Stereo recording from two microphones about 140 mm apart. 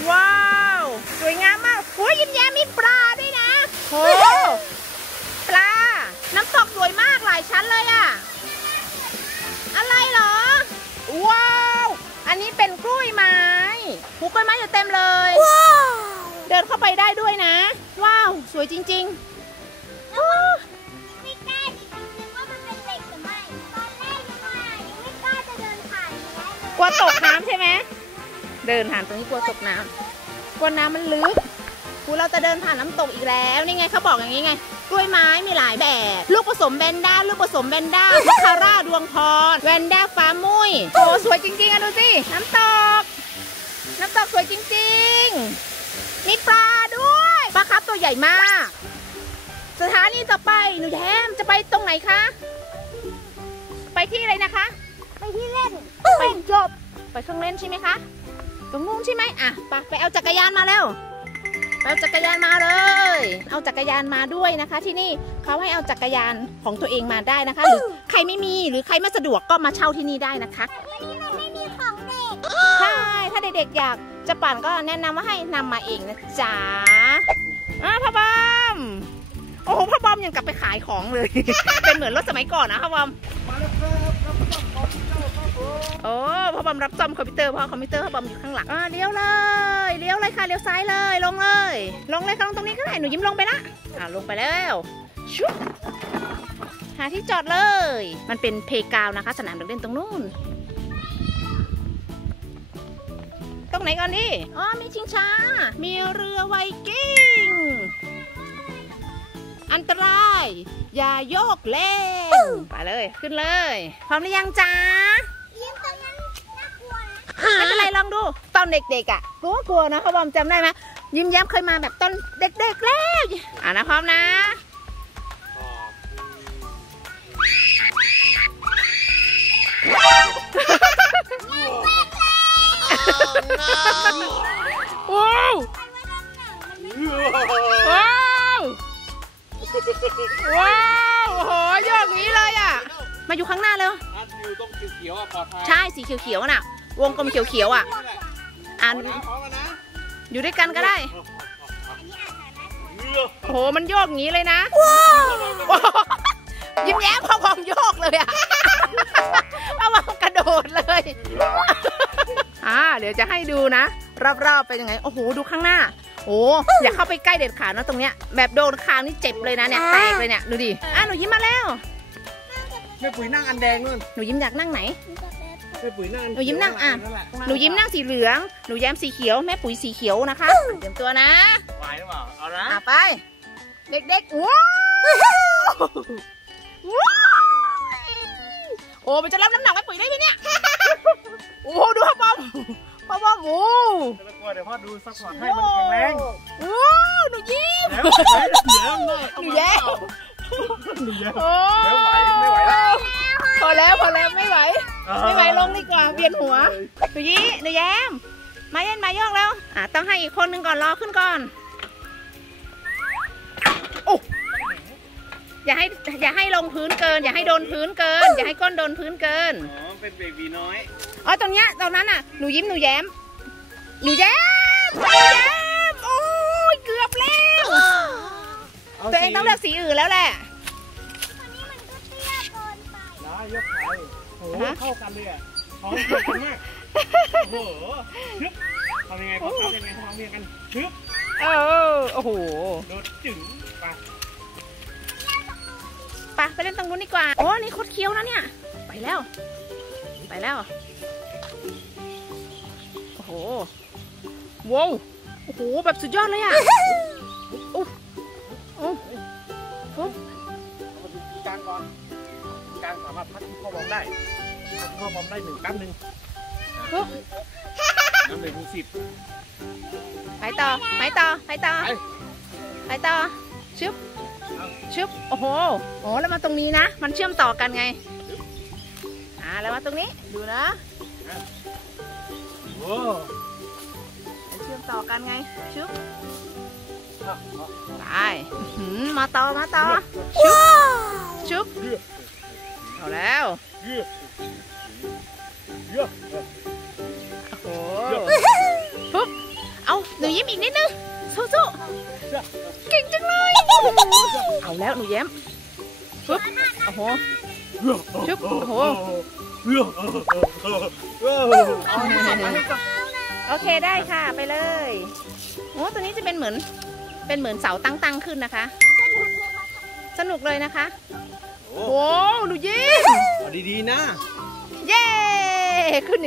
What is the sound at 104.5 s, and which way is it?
A child's voice, 25° left (ahead or behind).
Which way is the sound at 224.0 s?
10° left (ahead or behind).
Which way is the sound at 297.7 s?
Centre (ahead or behind).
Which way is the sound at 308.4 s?
5° left (ahead or behind).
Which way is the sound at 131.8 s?
20° left (ahead or behind).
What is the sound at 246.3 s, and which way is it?
A woman's voice, 5° left (ahead or behind).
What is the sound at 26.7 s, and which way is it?
A child's voice, centre (ahead or behind).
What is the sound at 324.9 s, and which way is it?
Speech, centre (ahead or behind).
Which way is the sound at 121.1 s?
15° left (ahead or behind).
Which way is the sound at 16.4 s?
25° left (ahead or behind).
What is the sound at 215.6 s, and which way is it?
A woman's voice, centre (ahead or behind).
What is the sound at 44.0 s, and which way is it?
Speech, 15° left (ahead or behind).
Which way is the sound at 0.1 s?
Centre (ahead or behind).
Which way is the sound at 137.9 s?
Centre (ahead or behind).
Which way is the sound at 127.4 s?
20° left (ahead or behind).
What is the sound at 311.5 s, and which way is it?
A child's voice, centre (ahead or behind).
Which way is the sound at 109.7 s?
50° left (ahead or behind).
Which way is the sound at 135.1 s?
Centre (ahead or behind).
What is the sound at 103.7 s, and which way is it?
Speech, 5° left (ahead or behind).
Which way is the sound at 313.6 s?
10° right (ahead or behind).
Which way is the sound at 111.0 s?
50° left (ahead or behind).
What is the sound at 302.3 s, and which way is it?
Speech, 15° right (ahead or behind).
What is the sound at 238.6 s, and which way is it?
Music, centre (ahead or behind).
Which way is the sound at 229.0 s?
20° left (ahead or behind).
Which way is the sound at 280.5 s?
25° right (ahead or behind).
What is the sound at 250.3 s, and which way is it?
Speech, 5° left (ahead or behind).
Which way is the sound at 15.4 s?
Centre (ahead or behind).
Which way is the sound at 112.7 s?
15° left (ahead or behind).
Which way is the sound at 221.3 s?
10° left (ahead or behind).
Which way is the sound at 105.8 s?
45° left (ahead or behind).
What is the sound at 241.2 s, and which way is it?
Speech, centre (ahead or behind).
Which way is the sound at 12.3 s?
15° left (ahead or behind).